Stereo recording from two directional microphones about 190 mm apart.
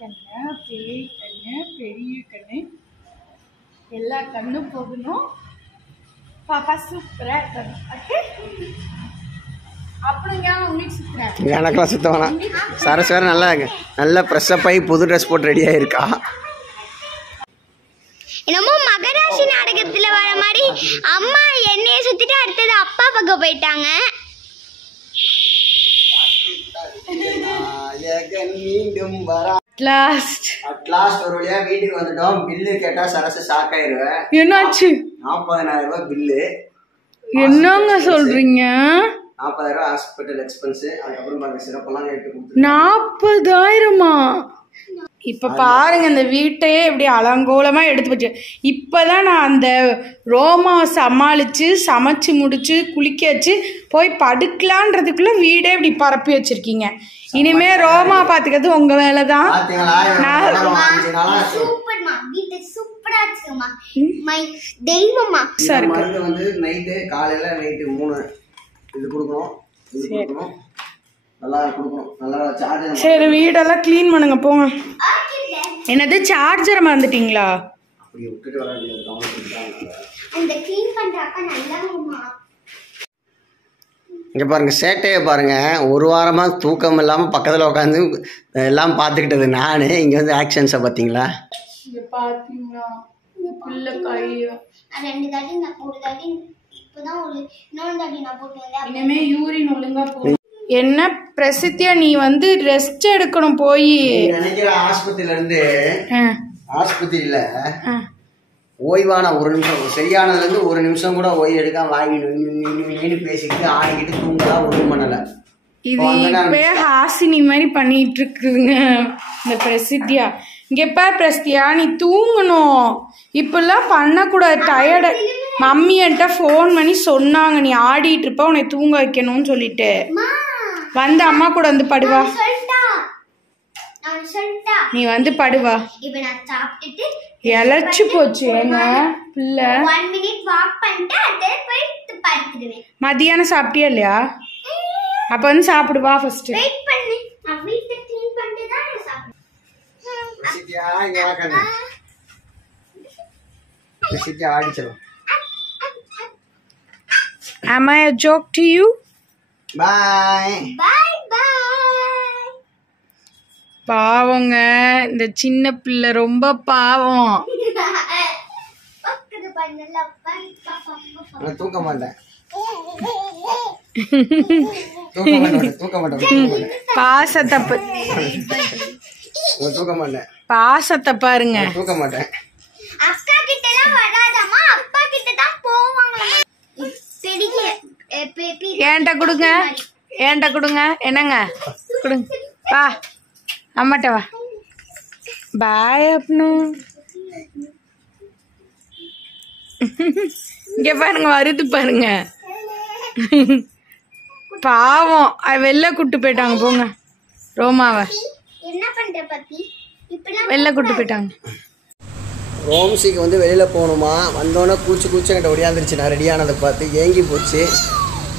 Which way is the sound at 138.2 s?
20° left (ahead or behind).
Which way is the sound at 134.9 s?
5° right (ahead or behind).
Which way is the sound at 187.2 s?
50° right (ahead or behind).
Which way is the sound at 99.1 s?
5° left (ahead or behind).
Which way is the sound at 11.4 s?
5° left (ahead or behind).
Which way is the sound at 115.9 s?
20° right (ahead or behind).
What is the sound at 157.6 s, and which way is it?
Speech, 5° left (ahead or behind).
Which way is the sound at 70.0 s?
Centre (ahead or behind).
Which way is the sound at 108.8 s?
5° left (ahead or behind).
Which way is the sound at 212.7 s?
10° right (ahead or behind).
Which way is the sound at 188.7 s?
Centre (ahead or behind).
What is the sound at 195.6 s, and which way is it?
Speech, 30° left (ahead or behind).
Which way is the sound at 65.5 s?
10° right (ahead or behind).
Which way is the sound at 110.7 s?
Centre (ahead or behind).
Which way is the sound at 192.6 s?
5° left (ahead or behind).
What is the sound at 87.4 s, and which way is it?
A woman's voice, centre (ahead or behind).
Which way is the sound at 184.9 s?
5° left (ahead or behind).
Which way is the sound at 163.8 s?
Centre (ahead or behind).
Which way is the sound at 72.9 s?
5° right (ahead or behind).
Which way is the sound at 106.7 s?
10° left (ahead or behind).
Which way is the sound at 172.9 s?
Centre (ahead or behind).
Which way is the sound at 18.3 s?
10° right (ahead or behind).